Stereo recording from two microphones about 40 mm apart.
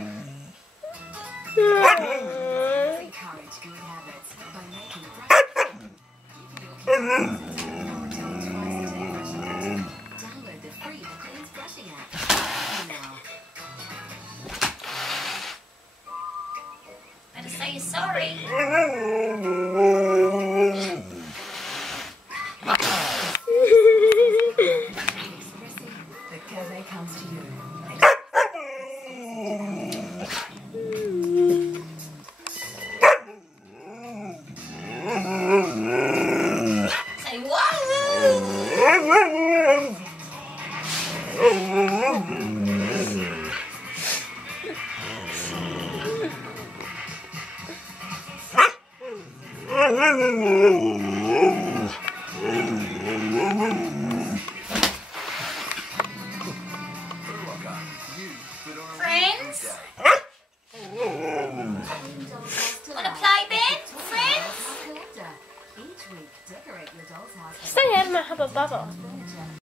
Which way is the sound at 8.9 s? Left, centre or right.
Right.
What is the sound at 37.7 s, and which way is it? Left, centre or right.
Dog, centre.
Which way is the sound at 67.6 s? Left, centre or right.
Left.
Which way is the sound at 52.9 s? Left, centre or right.
Centre.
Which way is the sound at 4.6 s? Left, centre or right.
Centre.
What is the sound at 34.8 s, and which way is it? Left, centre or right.
Cattle, centre.